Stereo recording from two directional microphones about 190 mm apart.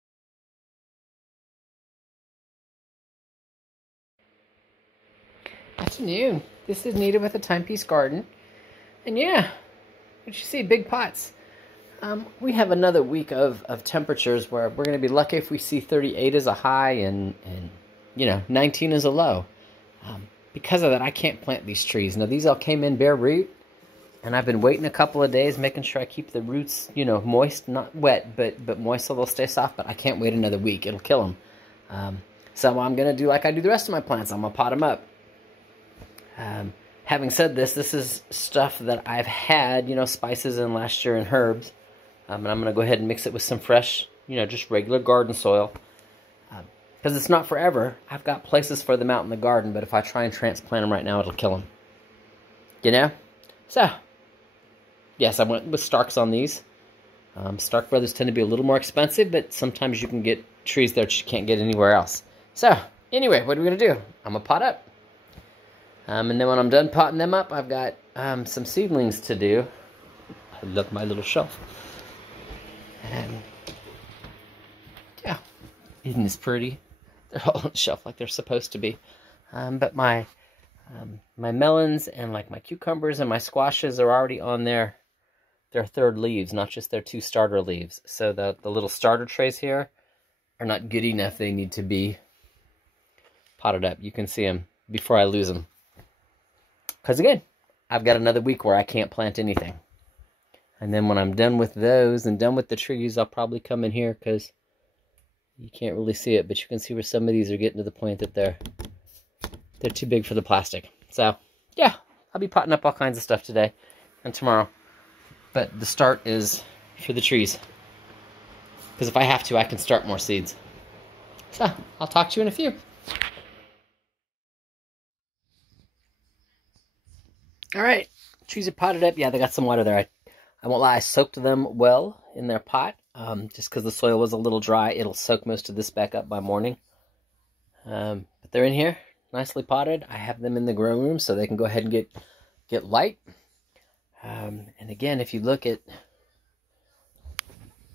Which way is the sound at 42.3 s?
15° left (ahead or behind).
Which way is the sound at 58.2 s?
10° left (ahead or behind).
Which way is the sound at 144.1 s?
5° left (ahead or behind).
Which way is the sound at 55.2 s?
10° left (ahead or behind).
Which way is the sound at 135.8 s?
5° left (ahead or behind).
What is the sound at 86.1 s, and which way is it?
Speech, 5° left (ahead or behind).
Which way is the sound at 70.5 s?
5° left (ahead or behind).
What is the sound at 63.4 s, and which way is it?
Speech, 10° left (ahead or behind).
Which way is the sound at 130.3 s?
20° left (ahead or behind).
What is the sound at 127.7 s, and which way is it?
Speech, 5° right (ahead or behind).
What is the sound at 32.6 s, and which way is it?
Speech, 10° left (ahead or behind).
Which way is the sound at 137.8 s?
Centre (ahead or behind).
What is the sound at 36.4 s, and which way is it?
Speech, 10° left (ahead or behind).